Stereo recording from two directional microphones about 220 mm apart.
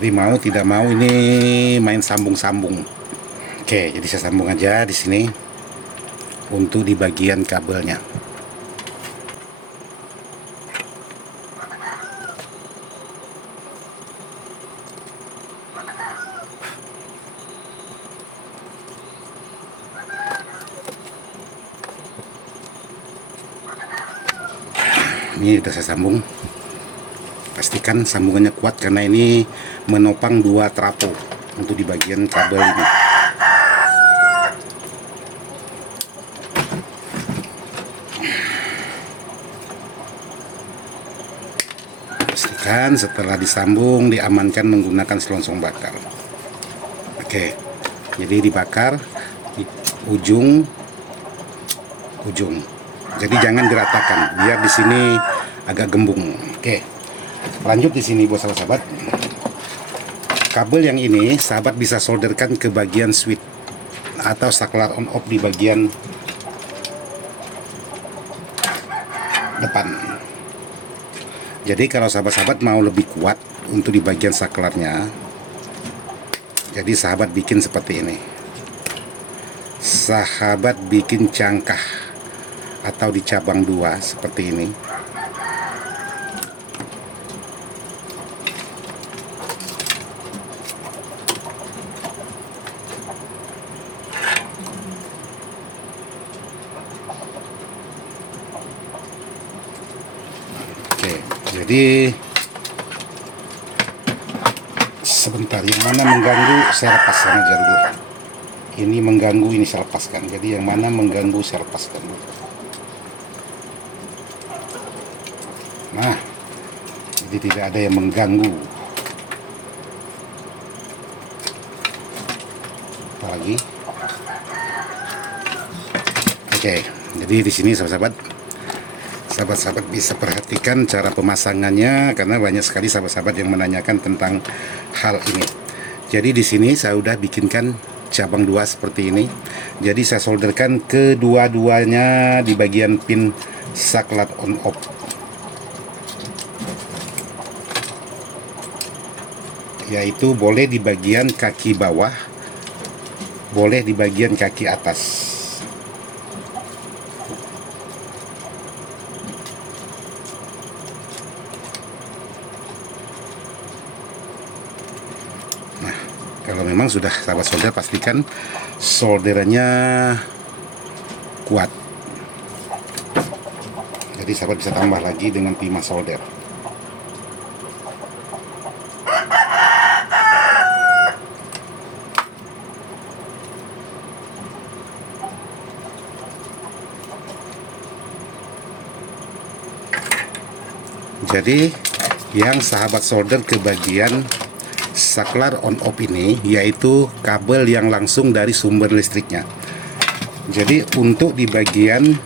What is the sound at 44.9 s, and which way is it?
Speech, 50° right (ahead or behind).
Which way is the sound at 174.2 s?
40° right (ahead or behind).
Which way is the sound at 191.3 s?
50° right (ahead or behind).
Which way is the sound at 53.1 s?
50° right (ahead or behind).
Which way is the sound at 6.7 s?
45° right (ahead or behind).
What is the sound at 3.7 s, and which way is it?
Speech, 50° right (ahead or behind).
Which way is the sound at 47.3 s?
50° right (ahead or behind).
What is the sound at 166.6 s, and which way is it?
Speech, 50° right (ahead or behind).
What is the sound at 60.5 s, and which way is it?
Speech, 45° right (ahead or behind).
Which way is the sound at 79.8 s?
50° right (ahead or behind).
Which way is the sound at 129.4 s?
45° right (ahead or behind).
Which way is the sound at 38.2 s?
40° right (ahead or behind).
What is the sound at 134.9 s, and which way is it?
Cash register, 45° right (ahead or behind).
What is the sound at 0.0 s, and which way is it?
Speech, 45° right (ahead or behind).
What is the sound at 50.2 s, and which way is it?
Speech, 50° right (ahead or behind).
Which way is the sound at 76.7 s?
50° right (ahead or behind).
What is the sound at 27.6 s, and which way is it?
Speech, 50° right (ahead or behind).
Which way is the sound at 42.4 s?
50° right (ahead or behind).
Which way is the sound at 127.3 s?
50° right (ahead or behind).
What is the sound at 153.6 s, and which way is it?
Speech, 45° right (ahead or behind).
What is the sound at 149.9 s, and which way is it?
Speech, 40° right (ahead or behind).